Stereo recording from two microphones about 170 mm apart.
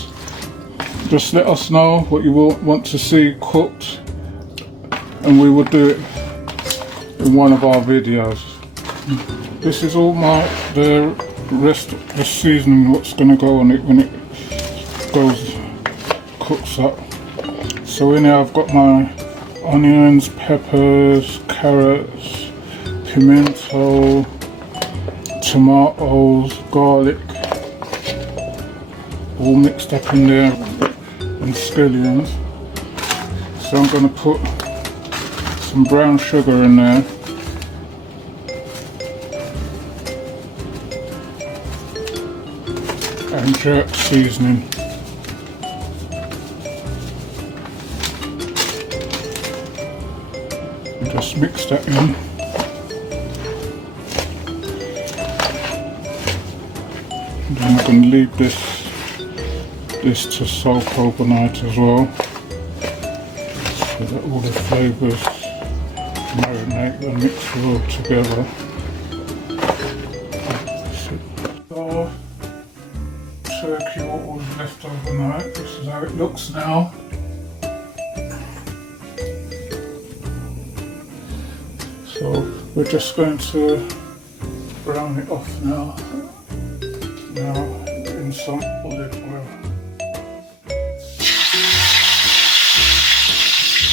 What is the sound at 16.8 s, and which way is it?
Speech, 45° right (ahead or behind).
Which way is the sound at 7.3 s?
30° right (ahead or behind).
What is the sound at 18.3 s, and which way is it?
Speech, 40° right (ahead or behind).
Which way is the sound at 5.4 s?
30° right (ahead or behind).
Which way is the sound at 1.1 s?
40° right (ahead or behind).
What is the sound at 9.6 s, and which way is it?
Speech, 25° right (ahead or behind).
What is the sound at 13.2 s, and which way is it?
Speech, 40° right (ahead or behind).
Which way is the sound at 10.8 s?
40° right (ahead or behind).